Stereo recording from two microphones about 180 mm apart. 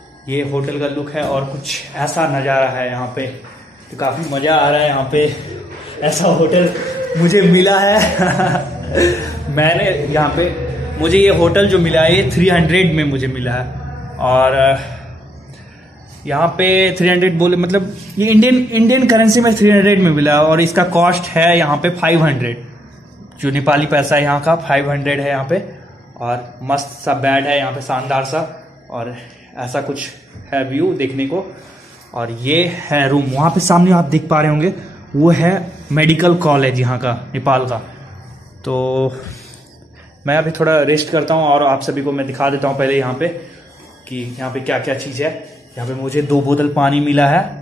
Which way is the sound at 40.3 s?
15° right (ahead or behind).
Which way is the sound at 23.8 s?
10° right (ahead or behind).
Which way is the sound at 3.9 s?
20° left (ahead or behind).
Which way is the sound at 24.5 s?
Centre (ahead or behind).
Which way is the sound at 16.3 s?
5° right (ahead or behind).